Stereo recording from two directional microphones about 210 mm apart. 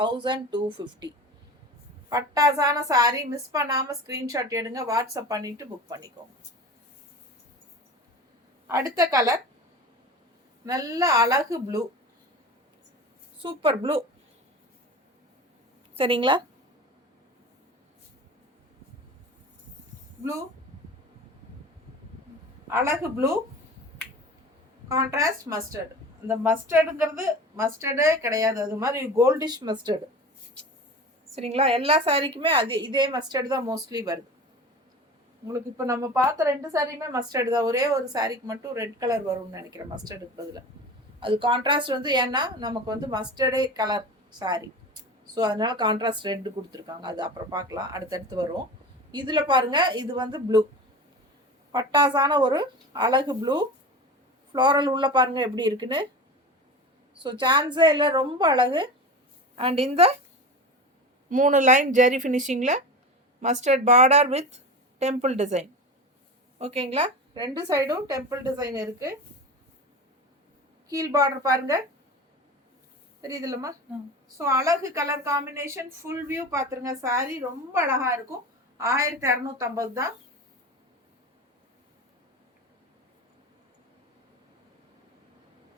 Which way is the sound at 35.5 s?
15° right (ahead or behind).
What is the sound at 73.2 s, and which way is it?
A woman's voice, 15° right (ahead or behind).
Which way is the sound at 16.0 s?
25° right (ahead or behind).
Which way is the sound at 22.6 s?
15° right (ahead or behind).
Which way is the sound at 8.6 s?
15° right (ahead or behind).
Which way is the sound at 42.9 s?
20° right (ahead or behind).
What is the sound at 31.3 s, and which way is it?
A woman's voice, 30° right (ahead or behind).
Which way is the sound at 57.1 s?
20° right (ahead or behind).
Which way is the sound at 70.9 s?
15° right (ahead or behind).